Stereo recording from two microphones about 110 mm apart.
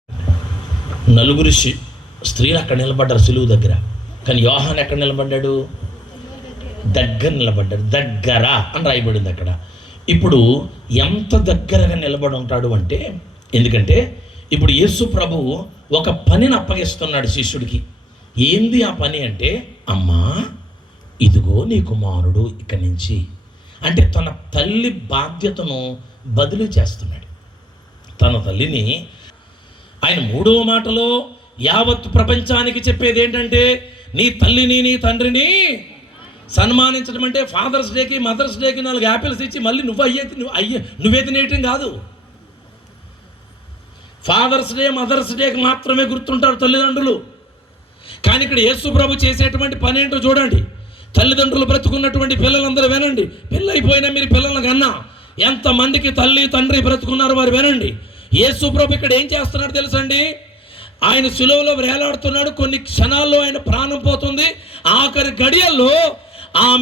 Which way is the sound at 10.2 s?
40° left (ahead or behind).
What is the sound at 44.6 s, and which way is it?
A man's voice, 50° left (ahead or behind).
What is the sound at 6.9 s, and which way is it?
Speech, 40° left (ahead or behind).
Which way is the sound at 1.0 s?
45° left (ahead or behind).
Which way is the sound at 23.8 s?
45° left (ahead or behind).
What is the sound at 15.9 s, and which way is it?
Speech, 45° left (ahead or behind).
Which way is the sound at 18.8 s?
45° left (ahead or behind).